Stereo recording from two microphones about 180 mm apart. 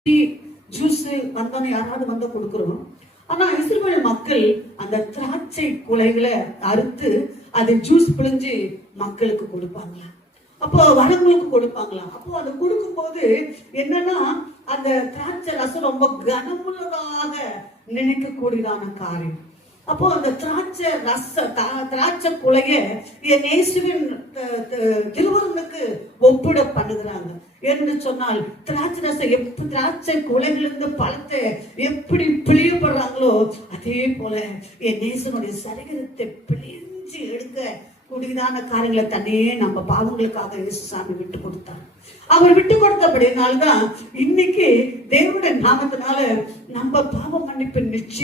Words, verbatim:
Tea juice வந்தானே யாராவது வந்தா கொடுக்குறோம். ஆனா இஸ்ரவேல் மக்கள் அந்த திராட்சை குலைகளை அறுத்து அதை ஜூஸ் பிழிஞ்சு மக்களுக்கு கொடுப்பாங்களா, அப்போ வரவங்களுக்கு கொடுப்பாங்களா. அப்போ அதை கொடுக்கும் போது என்னன்னா அந்த திராட்சை ரசம் ரொம்ப கனமுள்ளதாக நினைக்க கூடியதான காரியம். அப்போ அந்த திராட்சை ரச திராட்சை குலைய என் இயேசுவின் திருவருனுக்கு ஒப்பிட பண்ணுகிறாங்க என்று சொன்னால், திராட்சை ரசம் எப்படி திராட்சை குலைகளிலிருந்து பழத்தை எப்படி பிழியப்படுறாங்களோ அதே போல என் இயேசுனுடைய சரீரத்தை பிழிஞ்சு எடுக்க கூடியதான காரியங்களை தன்னையே நம்ம பாவங்களுக்காக இயேசுசாமி விட்டு கொடுத்தார். அவர் விட்டு கொடுத்தபடினால்தான் இன்னைக்கு தேவனுடைய நாமத்தினால நம்ம பாவ மன்னிப்பு நிச்சயம்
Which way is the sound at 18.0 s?
35° left (ahead or behind).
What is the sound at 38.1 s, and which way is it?
A woman's voice, 35° left (ahead or behind).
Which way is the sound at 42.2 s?
35° left (ahead or behind).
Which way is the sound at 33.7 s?
35° left (ahead or behind).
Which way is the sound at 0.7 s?
35° left (ahead or behind).